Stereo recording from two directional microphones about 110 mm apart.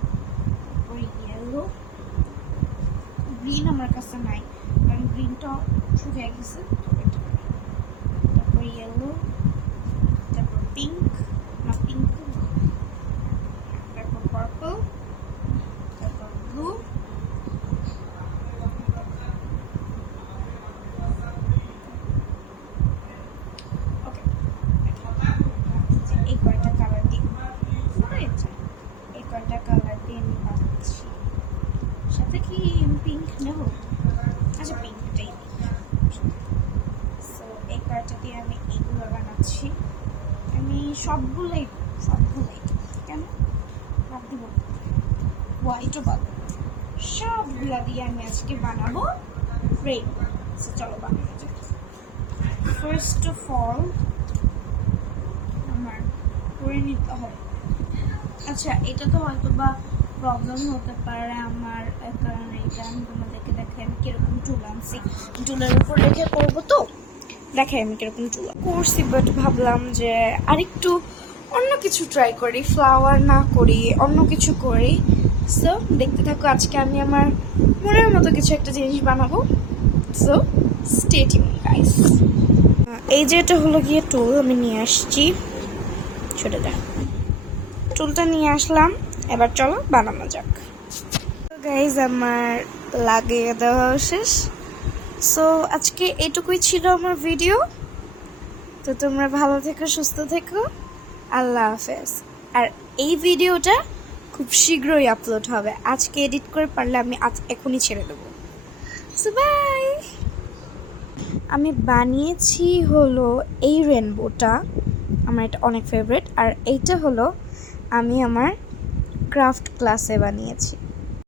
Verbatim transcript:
ওই yellow green আমার কাছে নাই, কারণ গ্রিনটা শুকিয়ে গেছে। তারপর ইয়েলো, তারপর পিঙ্ক না পিঙ্ক তারপর পার্পল, তারপর ব্লু, ওকে এই কয়টা কালার দিই, এই কয়টা কালার দিয়ে আমি পাচ্ছি। সাথে কি পিঙ্ক নেব? আচ্ছা পিঙ্কটাই দিই। সো এই কয়টা দিয়ে আমি এইগুলো বানাচ্ছি। আমি সবগুলোই সবগুলোই কেন বাদ দিব, হোয়াইটও বাদ দেবো, সবগুলা দিয়ে আমি আজকে বানাবো রেড। সো চলো বানানো যাক। ফার্স্ট অফ অল আমার করে নিতে হবে, আচ্ছা এটা তো হয়তো বা প্রবলেম হতে পারে আমার, কারণ এটা আমি তোমাদেরকে দেখাই আমি কিরকম চুল আনছি, চুলের উপর রেখে করবো তো দেখাই আমি কিরকম চুল করছি। বাট ভাবলাম যে আরেকটু অন্য কিছু ট্রাই করি, ফ্লাওয়ার না করি, অন্য কিছু করি। সো দেখতে থাকো, আজকে আমি আমার মনের মতো কিছু একটা জিনিস বানাবো। So stay tune guys. এই যে এটা হলো গিয়ে টুল আমি নিয়ে আসছি, ছোট দেখ টুলটা নিয়ে আসলাম। এবার চলো বানানো যাক। গাইজ আমার লাগিয়ে দেওয়া শেষ। সো আজকে এটুকুই ছিল আমার ভিডিও। তো তোমরা ভালো থেকো, সুস্থ থেকো, আল্লাহ হাফেজ। আর এই ভিডিওটা খুব শীঘ্রই আপলোড হবে, আজকে এডিট করে পারলে আমি আজ এখনই ছেড়ে দেবো। So by. আমি বানিয়েছি হলো এই রেনবোটা, আমার এটা অনেক ফেভারিট। আর এইটা হলো আমি আমার ক্রাফট ক্লাসে বানিয়েছি।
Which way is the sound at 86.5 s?
20° right (ahead or behind).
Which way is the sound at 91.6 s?
5° left (ahead or behind).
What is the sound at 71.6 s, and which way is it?
A woman's voice, 5° left (ahead or behind).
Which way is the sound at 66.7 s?
Centre (ahead or behind).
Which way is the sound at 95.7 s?
Centre (ahead or behind).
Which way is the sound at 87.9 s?
5° right (ahead or behind).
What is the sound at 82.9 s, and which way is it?
A woman's voice, 10° right (ahead or behind).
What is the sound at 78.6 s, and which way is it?
A woman's voice, centre (ahead or behind).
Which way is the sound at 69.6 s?
10° left (ahead or behind).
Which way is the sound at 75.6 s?
Centre (ahead or behind).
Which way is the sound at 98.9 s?
Centre (ahead or behind).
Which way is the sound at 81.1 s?
5° left (ahead or behind).